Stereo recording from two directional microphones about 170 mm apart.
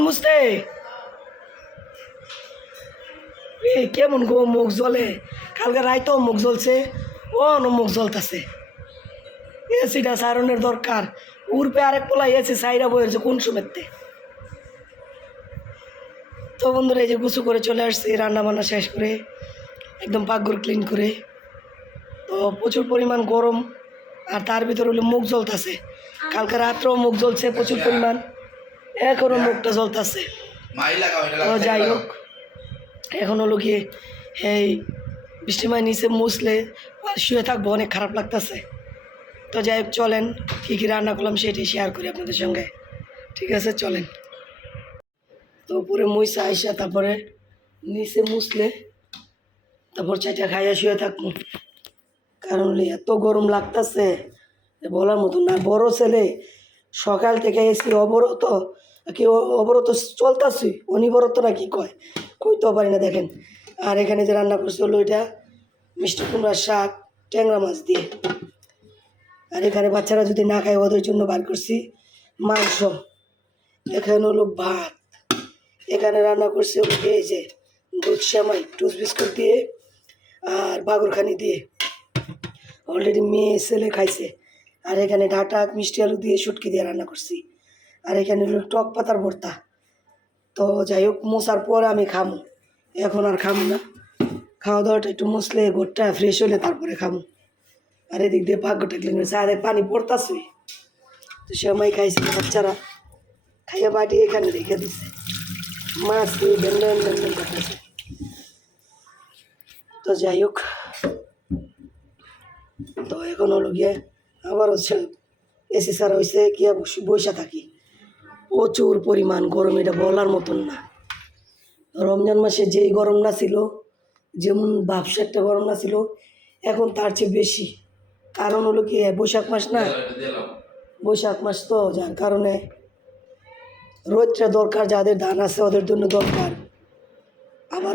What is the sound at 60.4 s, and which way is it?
Speech, 15° left (ahead or behind).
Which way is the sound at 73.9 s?
Centre (ahead or behind).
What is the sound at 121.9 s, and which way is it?
Speech, 15° right (ahead or behind).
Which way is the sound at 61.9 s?
25° right (ahead or behind).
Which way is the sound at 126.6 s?
10° left (ahead or behind).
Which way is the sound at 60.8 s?
5° right (ahead or behind).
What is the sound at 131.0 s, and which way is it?
A man's voice, 25° left (ahead or behind).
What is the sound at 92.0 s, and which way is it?
Speech, centre (ahead or behind).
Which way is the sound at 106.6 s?
10° left (ahead or behind).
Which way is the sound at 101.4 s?
5° left (ahead or behind).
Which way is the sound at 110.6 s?
15° right (ahead or behind).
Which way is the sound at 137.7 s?
10° left (ahead or behind).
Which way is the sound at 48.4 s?
25° right (ahead or behind).